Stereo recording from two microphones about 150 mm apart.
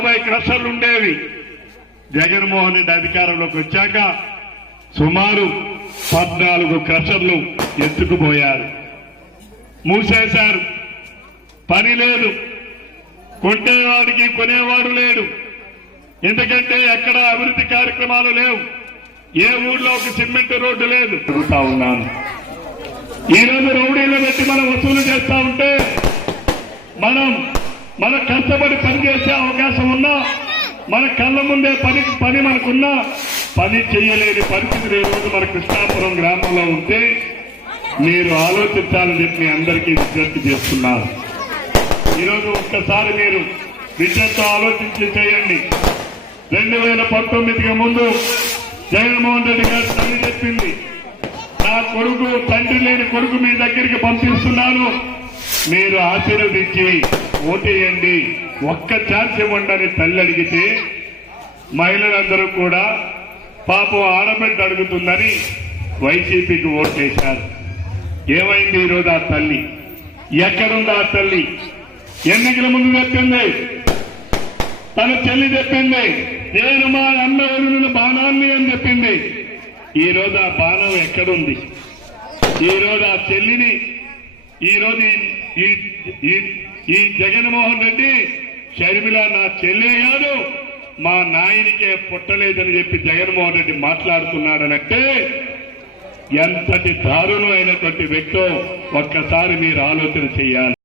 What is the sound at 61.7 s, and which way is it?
A man's voice, centre (ahead or behind).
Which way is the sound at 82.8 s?
30° left (ahead or behind).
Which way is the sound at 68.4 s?
Centre (ahead or behind).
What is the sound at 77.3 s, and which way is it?
A man's voice, 30° left (ahead or behind).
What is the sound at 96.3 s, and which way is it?
A man's voice, 30° left (ahead or behind).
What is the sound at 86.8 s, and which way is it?
A man's voice, 30° left (ahead or behind).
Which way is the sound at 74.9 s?
Centre (ahead or behind).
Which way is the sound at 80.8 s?
30° left (ahead or behind).